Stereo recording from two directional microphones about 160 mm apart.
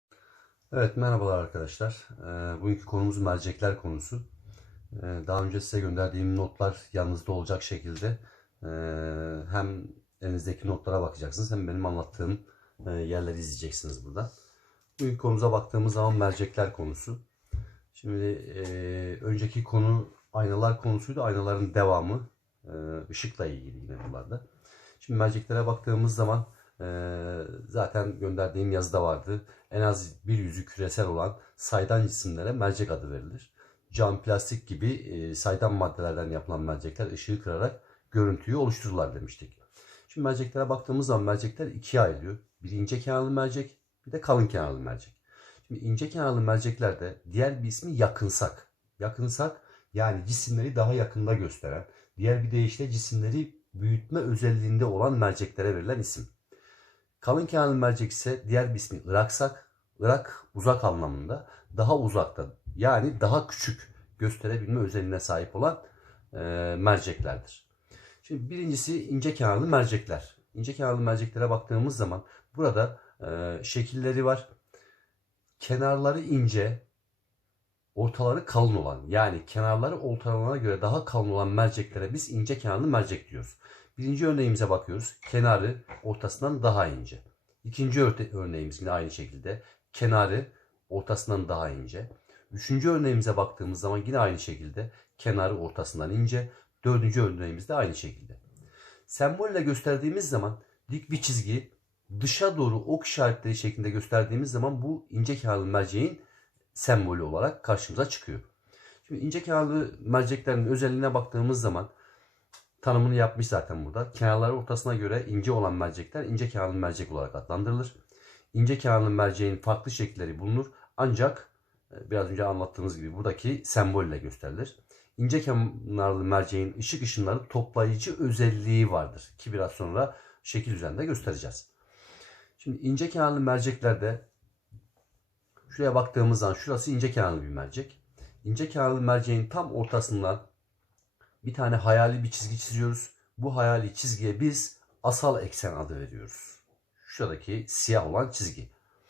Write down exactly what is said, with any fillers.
Evet, merhabalar arkadaşlar. Ee, bugünkü konumuz mercekler konusu. Ee, daha önce size gönderdiğim notlar yanınızda olacak şekilde e, hem elinizdeki notlara bakacaksınız hem benim anlattığım e, yerleri izleyeceksiniz burada. Bugünkü konumuza baktığımız zaman mercekler konusu. Şimdi e, önceki konu aynalar konusuydu. Aynaların devamı e, ışıkla ilgili yine bunlarda. Şimdi merceklere baktığımız zaman e, zaten gönderdiğim yazıda vardı. En az bir yüzü küresel olan saydam cisimlere mercek adı verilir. Cam, plastik gibi e, saydam maddelerden yapılan mercekler ışığı kırarak görüntüyü oluştururlar demiştik. Şimdi merceklere baktığımız zaman mercekler ikiye ayrılıyor. Bir ince kenarlı mercek, bir de kalın kenarlı mercek. Şimdi ince kenarlı merceklerde diğer bir ismi yakınsak. Yakınsak yani cisimleri daha yakında gösteren, diğer bir deyişle cisimleri büyütme özelliğinde olan merceklere verilen isim. Kalın kenarlı mercek ise diğer bir ismi ıraksak. Irak uzak anlamında, daha uzakta yani daha küçük gösterebilme özelliğine sahip olan e, merceklerdir. Şimdi birincisi ince kenarlı mercekler. İnce kenarlı merceklere baktığımız zaman burada e, şekilleri var. Kenarları ince, ortaları kalın olan, yani kenarları ortalarına göre daha kalın olan merceklere biz ince kenarlı mercek diyoruz. Birinci örneğimize bakıyoruz. Kenarı ortasından daha ince. İkinci örneğimiz yine aynı şekilde. Kenarı ortasından daha ince. Üçüncü örneğimize baktığımız zaman yine aynı şekilde. Kenarı ortasından ince. Dördüncü örneğimiz de aynı şekilde. Sembolle gösterdiğimiz zaman dik bir çizgi dışa doğru ok işaretleri şeklinde gösterdiğimiz zaman bu ince kenarlı merceğin sembolü olarak karşımıza çıkıyor. Şimdi ince kenarlı merceklerin özelliğine baktığımız zaman tanımını yapmış zaten burada. Kenarları ortasına göre ince olan mercekler ince kenarlı mercek olarak adlandırılır. İnce kenarlı merceğin farklı şekilleri bulunur. Ancak biraz önce anlattığımız gibi buradaki sembolle gösterilir. İnce kenarlı merceğin ışık ışınları toplayıcı özelliği vardır. Ki biraz sonra şekil üzerinde göstereceğiz. Şimdi ince kenarlı merceklerde şuraya baktığımız zaman şurası ince kenarlı bir mercek. İnce kenarlı merceğin tam ortasından bir tane hayali bir çizgi çiziyoruz. Bu hayali çizgiye biz asal eksen adı veriyoruz. Şuradaki siyah olan çizgi.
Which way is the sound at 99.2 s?
20° left (ahead or behind).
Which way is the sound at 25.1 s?
15° left (ahead or behind).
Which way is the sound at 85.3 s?
20° left (ahead or behind).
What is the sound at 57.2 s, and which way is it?
Speech, 15° left (ahead or behind).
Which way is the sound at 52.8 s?
35° left (ahead or behind).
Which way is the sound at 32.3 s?
20° left (ahead or behind).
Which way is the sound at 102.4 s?
15° left (ahead or behind).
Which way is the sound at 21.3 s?
15° left (ahead or behind).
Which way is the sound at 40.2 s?
20° left (ahead or behind).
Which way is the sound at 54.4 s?
15° left (ahead or behind).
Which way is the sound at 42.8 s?
15° left (ahead or behind).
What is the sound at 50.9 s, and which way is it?
Speech, 30° left (ahead or behind).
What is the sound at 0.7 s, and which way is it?
Speech, 20° left (ahead or behind).